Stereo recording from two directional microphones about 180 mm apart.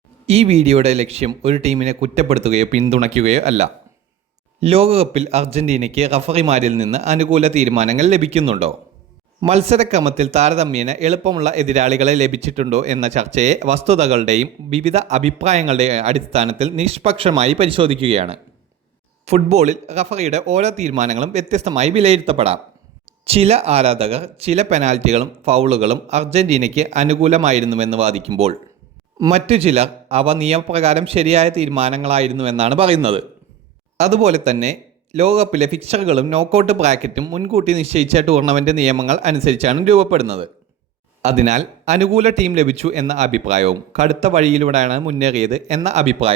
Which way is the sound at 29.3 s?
35° right (ahead or behind).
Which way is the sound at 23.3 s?
35° right (ahead or behind).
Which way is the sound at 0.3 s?
35° right (ahead or behind).